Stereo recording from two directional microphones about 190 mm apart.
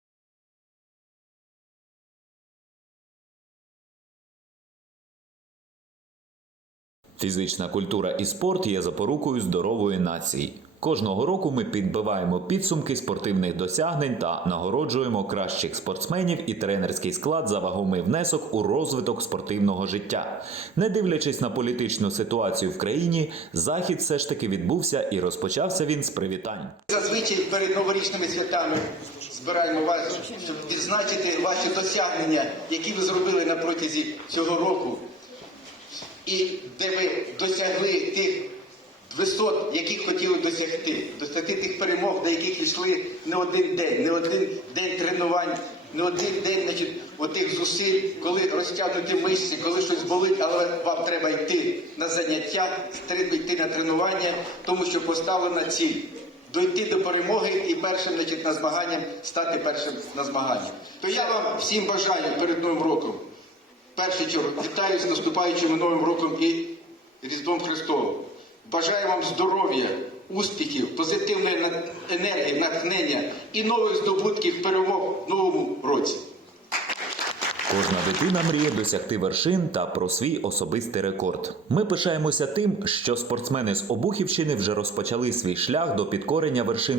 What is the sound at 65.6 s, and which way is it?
A man's voice, 25° left (ahead or behind).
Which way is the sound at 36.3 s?
20° left (ahead or behind).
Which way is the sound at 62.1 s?
45° left (ahead or behind).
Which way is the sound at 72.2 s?
45° left (ahead or behind).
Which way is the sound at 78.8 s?
30° right (ahead or behind).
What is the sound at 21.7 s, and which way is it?
Speech, 35° right (ahead or behind).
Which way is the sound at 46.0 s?
20° left (ahead or behind).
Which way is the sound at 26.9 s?
20° left (ahead or behind).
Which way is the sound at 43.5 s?
15° left (ahead or behind).